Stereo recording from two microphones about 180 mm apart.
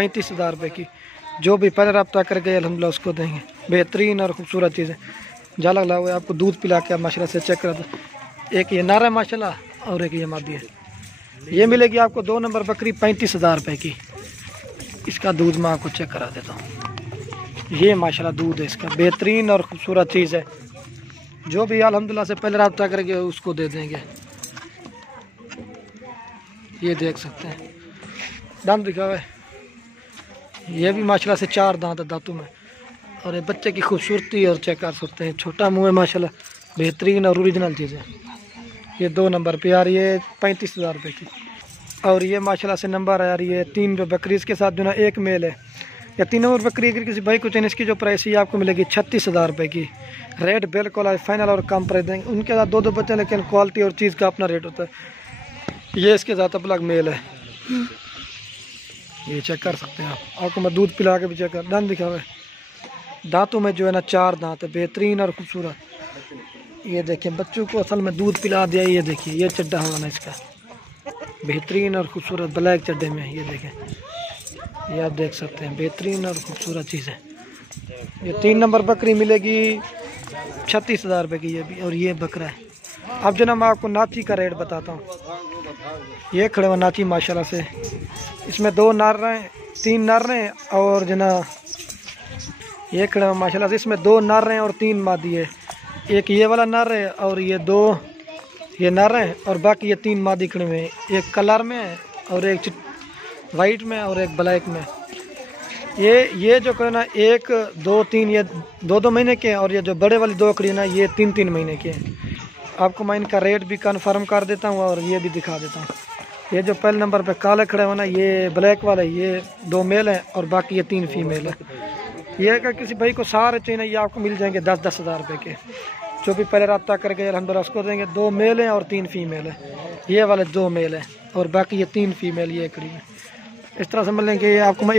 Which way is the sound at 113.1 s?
5° right (ahead or behind).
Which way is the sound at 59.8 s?
Centre (ahead or behind).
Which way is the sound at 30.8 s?
Centre (ahead or behind).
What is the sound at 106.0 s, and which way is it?
Speech, 10° right (ahead or behind).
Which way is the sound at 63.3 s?
5° right (ahead or behind).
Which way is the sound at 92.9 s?
10° right (ahead or behind).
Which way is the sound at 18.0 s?
5° right (ahead or behind).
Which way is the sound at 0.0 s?
5° right (ahead or behind).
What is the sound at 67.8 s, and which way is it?
A man's voice, 10° right (ahead or behind).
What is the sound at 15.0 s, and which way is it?
Speech, 10° right (ahead or behind).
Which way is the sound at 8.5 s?
Centre (ahead or behind).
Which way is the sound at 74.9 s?
5° right (ahead or behind).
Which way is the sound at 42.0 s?
Centre (ahead or behind).